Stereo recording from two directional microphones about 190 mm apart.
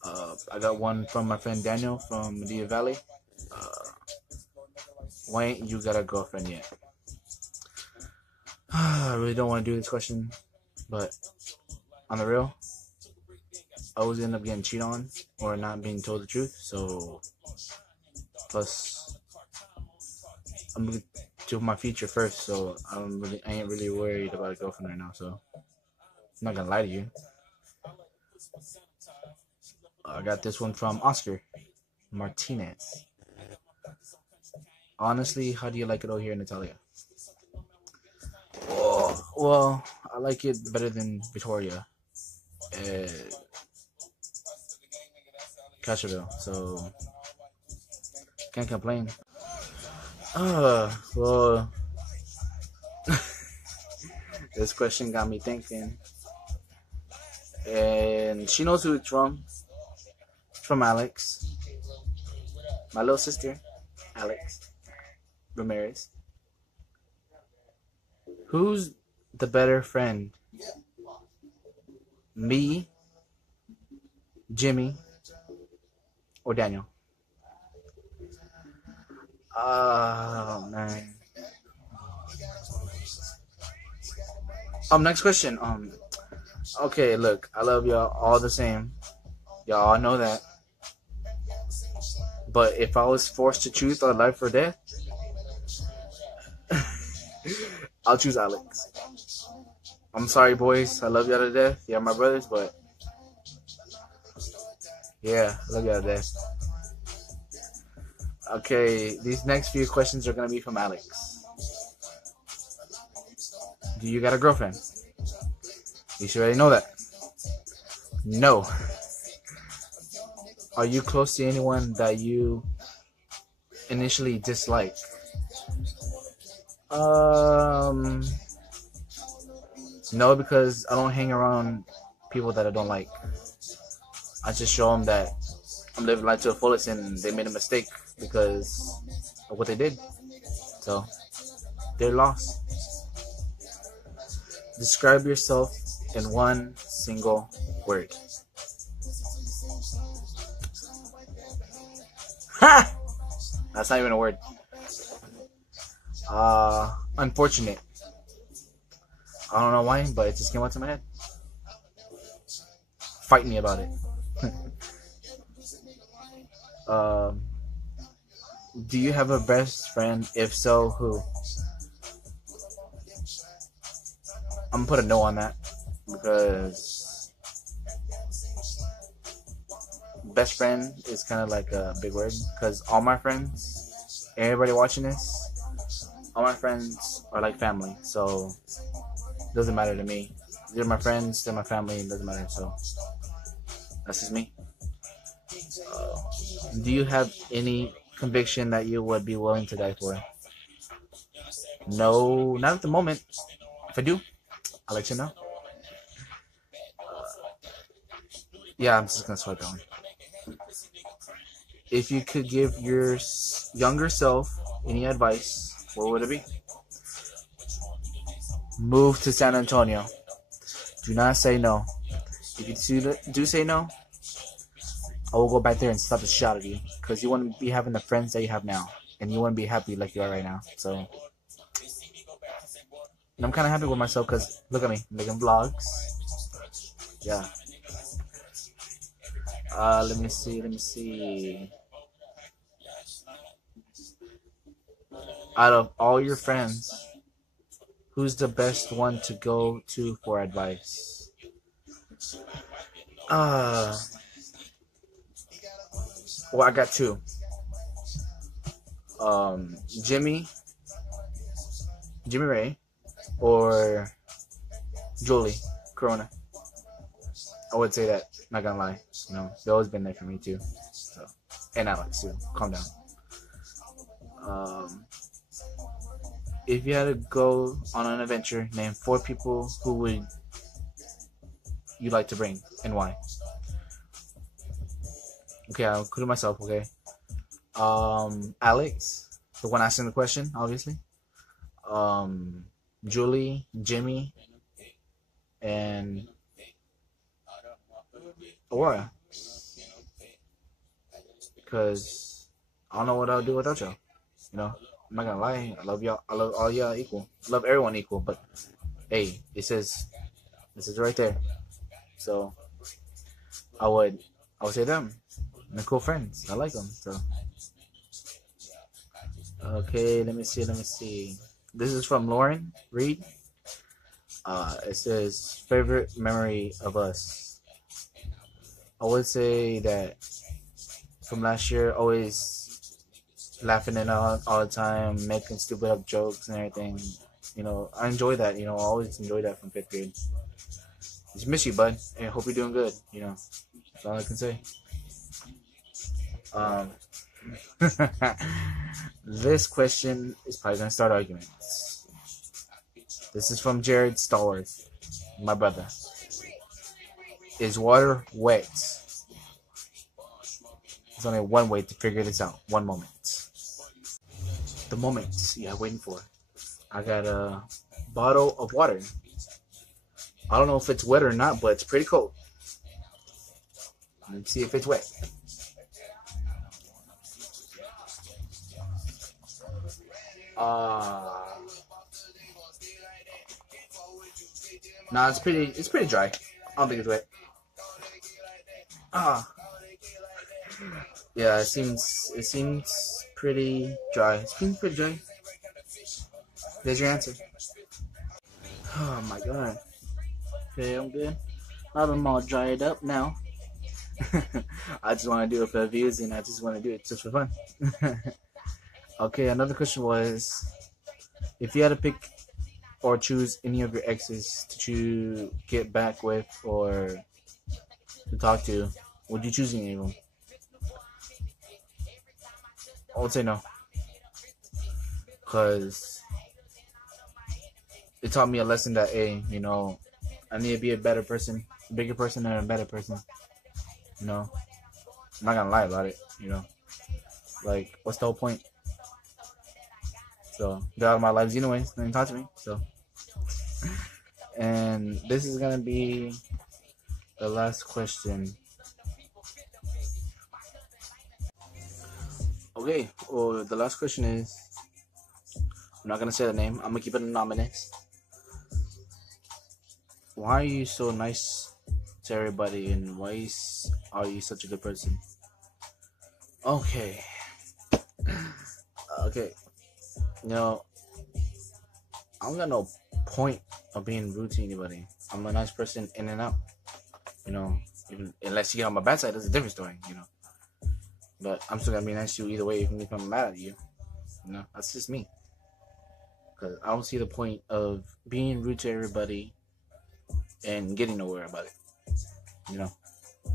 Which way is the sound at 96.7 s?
Centre (ahead or behind).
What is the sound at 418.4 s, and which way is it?
Speech, 5° left (ahead or behind).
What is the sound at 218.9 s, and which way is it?
Speech, 10° left (ahead or behind).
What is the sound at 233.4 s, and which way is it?
Speech, 10° left (ahead or behind).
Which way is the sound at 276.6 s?
5° left (ahead or behind).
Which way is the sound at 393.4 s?
5° left (ahead or behind).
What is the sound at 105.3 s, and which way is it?
Speech, 10° left (ahead or behind).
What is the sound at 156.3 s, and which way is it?
Speech, 10° left (ahead or behind).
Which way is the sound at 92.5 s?
10° left (ahead or behind).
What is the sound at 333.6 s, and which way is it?
Speech, 5° left (ahead or behind).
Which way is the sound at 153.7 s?
Centre (ahead or behind).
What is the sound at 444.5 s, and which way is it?
Speech, 5° left (ahead or behind).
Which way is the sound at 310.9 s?
15° left (ahead or behind).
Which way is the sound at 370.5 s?
5° left (ahead or behind).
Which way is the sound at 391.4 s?
10° left (ahead or behind).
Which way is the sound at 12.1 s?
5° left (ahead or behind).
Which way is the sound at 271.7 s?
5° left (ahead or behind).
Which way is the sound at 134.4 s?
5° left (ahead or behind).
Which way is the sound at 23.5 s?
10° left (ahead or behind).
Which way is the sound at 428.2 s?
5° left (ahead or behind).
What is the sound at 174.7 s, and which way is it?
Speech, 5° left (ahead or behind).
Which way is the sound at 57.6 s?
5° left (ahead or behind).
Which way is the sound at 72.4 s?
5° left (ahead or behind).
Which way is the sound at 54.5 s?
10° left (ahead or behind).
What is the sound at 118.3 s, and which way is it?
Speech, 10° left (ahead or behind).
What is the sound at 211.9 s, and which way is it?
Speech, centre (ahead or behind).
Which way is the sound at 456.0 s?
Centre (ahead or behind).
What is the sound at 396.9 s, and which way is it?
Speech, 15° left (ahead or behind).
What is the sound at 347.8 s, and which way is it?
Speech, 10° left (ahead or behind).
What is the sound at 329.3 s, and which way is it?
Speech, 5° left (ahead or behind).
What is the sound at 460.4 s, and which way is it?
Speech, centre (ahead or behind).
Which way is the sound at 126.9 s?
10° left (ahead or behind).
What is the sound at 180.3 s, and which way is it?
Speech, 10° left (ahead or behind).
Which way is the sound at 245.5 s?
Centre (ahead or behind).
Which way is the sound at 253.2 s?
5° left (ahead or behind).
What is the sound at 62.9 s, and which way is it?
Speech, 5° left (ahead or behind).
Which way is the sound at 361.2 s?
5° left (ahead or behind).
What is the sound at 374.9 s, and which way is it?
Speech, 10° left (ahead or behind).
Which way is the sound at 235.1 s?
10° left (ahead or behind).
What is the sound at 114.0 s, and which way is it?
Speech, 5° left (ahead or behind).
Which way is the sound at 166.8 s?
10° left (ahead or behind).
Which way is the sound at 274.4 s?
Centre (ahead or behind).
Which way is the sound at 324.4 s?
10° left (ahead or behind).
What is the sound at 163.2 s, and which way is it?
Speech, 5° left (ahead or behind).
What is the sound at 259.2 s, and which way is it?
Speech, 10° left (ahead or behind).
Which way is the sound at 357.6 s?
5° left (ahead or behind).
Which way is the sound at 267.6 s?
10° left (ahead or behind).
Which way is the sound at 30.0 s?
5° left (ahead or behind).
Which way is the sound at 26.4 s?
10° left (ahead or behind).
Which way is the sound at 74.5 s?
5° left (ahead or behind).